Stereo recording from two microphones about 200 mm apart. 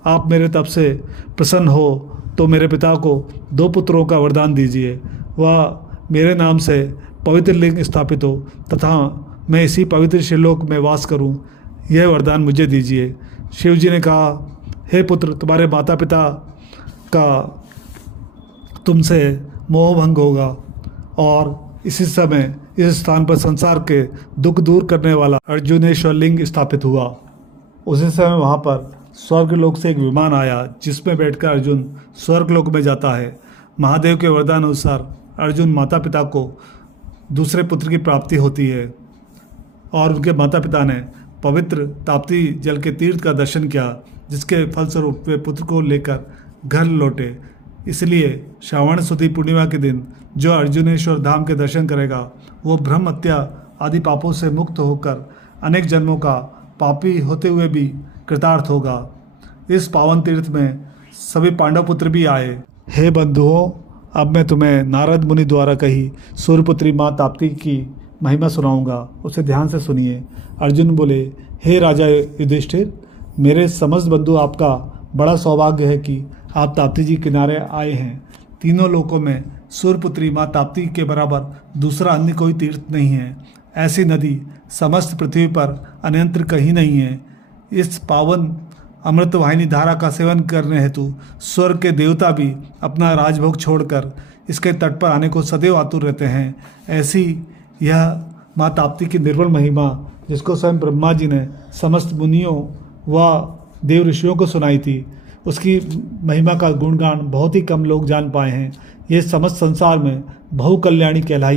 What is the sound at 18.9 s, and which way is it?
A man's voice, 55° right (ahead or behind).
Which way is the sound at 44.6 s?
55° right (ahead or behind).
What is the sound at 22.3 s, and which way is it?
A man's voice, 50° right (ahead or behind).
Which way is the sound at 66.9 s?
20° right (ahead or behind).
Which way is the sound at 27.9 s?
25° right (ahead or behind).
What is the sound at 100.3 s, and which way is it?
A man's voice, 20° right (ahead or behind).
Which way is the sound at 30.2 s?
50° right (ahead or behind).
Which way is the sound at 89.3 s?
60° right (ahead or behind).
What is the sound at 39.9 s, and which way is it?
A man's voice, 55° right (ahead or behind).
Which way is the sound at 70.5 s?
30° right (ahead or behind).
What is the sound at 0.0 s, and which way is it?
A man's voice, 50° right (ahead or behind).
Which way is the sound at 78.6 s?
45° right (ahead or behind).